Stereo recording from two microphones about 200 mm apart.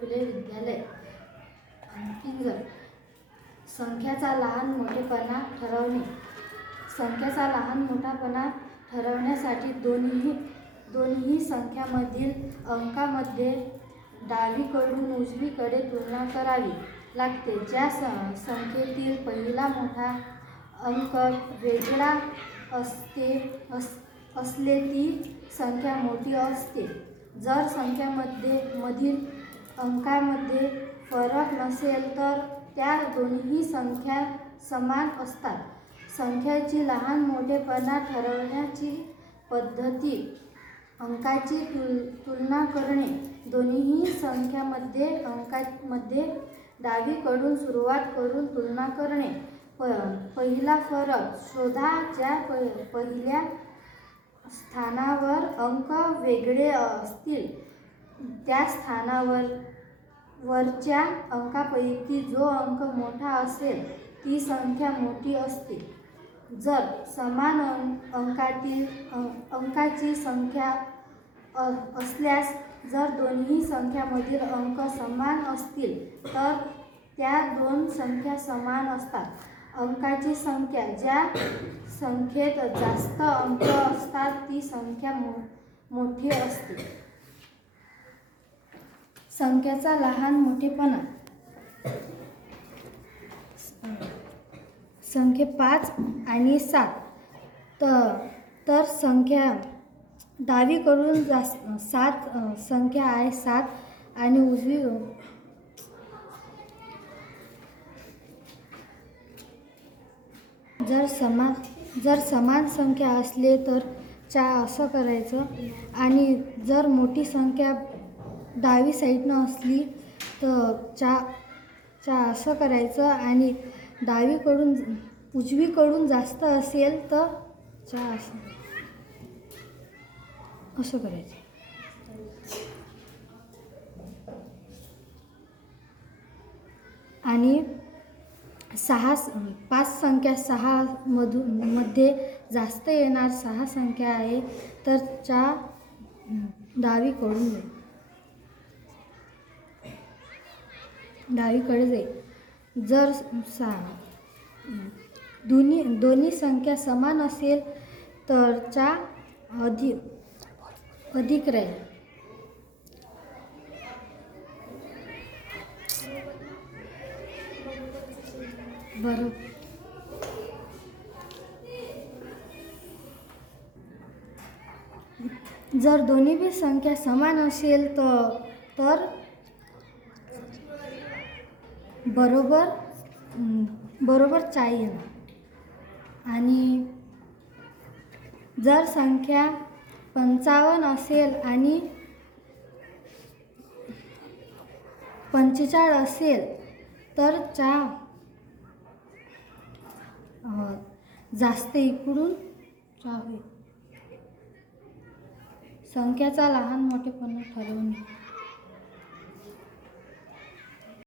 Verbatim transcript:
फुले विद्यालय पिंजर. संख्याचा लहान मोठेपणा ठरवणे. संख्याचा लहान मोठापणा ठरवण्यासाठी दोन्ही दोन्ही संख्यामधील अंकामध्ये डावीकडून उजवीकडे तुलना करावी लागते. ज्या संख्येतील पहिला मोठा अंक वेगळा असते अस असले ती संख्या मोठी असते. जर संख्यामध्ये मधील अंकामध्ये फरक नसेल तर त्या दोन्ही संख्या समान असतात. संख्याची लहान मोठेपणा ठरवण्याची पद्धती. अंकाची तुल तुलना करणे. दोन्ही संख्यामध्ये अंकामध्ये डावीकडून सुरुवात करून तुलना करणे. प पहिला फरक शोधा. ज्या प पहिल्या स्थानावर अंक वेगळे असतील त्या स्थानावर वरच्या अंकापैकी जो अंक मोठा असेल ती संख्या मोठी असते. जर समान अंकातील अंकाची संख्या असल्यास जर दोन्ही संख्यामधील अंक समान असतील तर त्या दोन संख्या समान असतात. अंकाची संख्या. ज्या संख्येत जास्त अंक असतात ती संख्या मो मोठी असते. संख्याचा लहान मोठेपणा. संख्या पाच आणि सात तर तर संख्या डावीकडून जास्त सात संख्या आहे सात आणि उजवी जर समान जर समान संख्या असले तर चा असं करायचं. आणि जर मोठी संख्या डावी साईडनं असली तर चा चा असं करायचं. आणि डावीकडून उजवीकडून जास्त असेल तर चा असं असं करायचं. आणि सहा पाच संख्या सहा मधून मध्ये जास्त येणार सहा संख्या आहे तर चा डावीकडून जाईल डावीकडे जाईल. जर सा दोन्ही दोन्ही संख्या समान असेल तर चा अधिक अधिक राहील. बरोबर. जर दोन्ही बी संख्या समान असेल तर तर बरोबर बरोबर चा येणार. आणि जर संख्या पंचावन्न असेल आणि पंचेचाळीस असेल तर चा जास्त इकडून चा होईल. संख्याचा लहान मोठेपणा ठरवणे.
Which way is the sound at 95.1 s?
45° left (ahead or behind).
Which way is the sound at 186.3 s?
60° left (ahead or behind).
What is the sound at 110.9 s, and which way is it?
A woman's voice, 45° left (ahead or behind).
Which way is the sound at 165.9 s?
15° right (ahead or behind).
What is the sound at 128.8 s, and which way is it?
Children playing, 50° left (ahead or behind).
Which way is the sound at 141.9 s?
45° left (ahead or behind).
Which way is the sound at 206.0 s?
55° left (ahead or behind).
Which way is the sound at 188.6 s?
55° left (ahead or behind).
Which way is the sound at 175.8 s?
55° left (ahead or behind).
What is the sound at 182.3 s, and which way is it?
A woman's voice, 55° left (ahead or behind).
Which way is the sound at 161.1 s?
45° left (ahead or behind).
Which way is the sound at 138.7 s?
45° left (ahead or behind).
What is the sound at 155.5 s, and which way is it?
A woman's voice, 45° left (ahead or behind).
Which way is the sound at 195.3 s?
55° left (ahead or behind).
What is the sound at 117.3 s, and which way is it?
A woman's voice, 40° left (ahead or behind).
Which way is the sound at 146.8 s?
45° left (ahead or behind).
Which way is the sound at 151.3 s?
45° left (ahead or behind).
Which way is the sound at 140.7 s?
45° left (ahead or behind).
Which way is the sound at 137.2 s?
45° left (ahead or behind).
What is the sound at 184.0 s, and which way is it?
A woman's voice, 60° left (ahead or behind).